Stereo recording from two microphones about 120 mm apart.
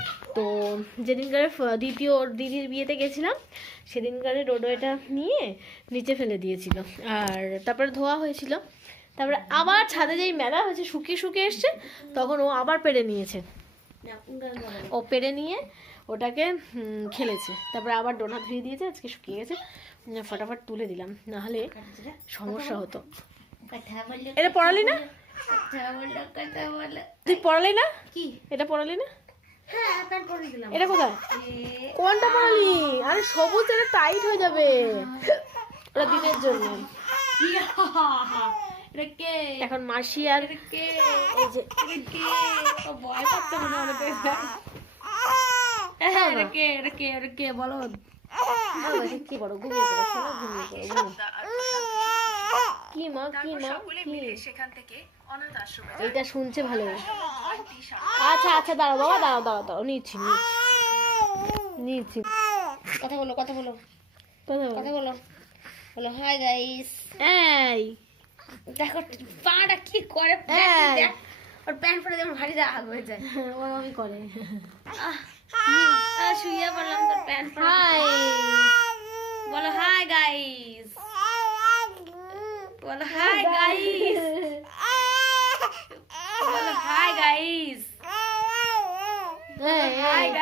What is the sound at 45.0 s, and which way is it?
Baby cry, 30° left (ahead or behind).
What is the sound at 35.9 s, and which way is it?
Speech, 10° left (ahead or behind).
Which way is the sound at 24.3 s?
15° left (ahead or behind).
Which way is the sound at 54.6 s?
30° left (ahead or behind).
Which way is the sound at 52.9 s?
15° right (ahead or behind).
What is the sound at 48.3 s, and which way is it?
Speech, centre (ahead or behind).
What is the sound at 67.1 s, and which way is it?
Speech, 50° right (ahead or behind).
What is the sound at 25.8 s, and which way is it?
Speech, 90° left.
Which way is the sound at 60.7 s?
80° left.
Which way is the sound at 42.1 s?
50° left (ahead or behind).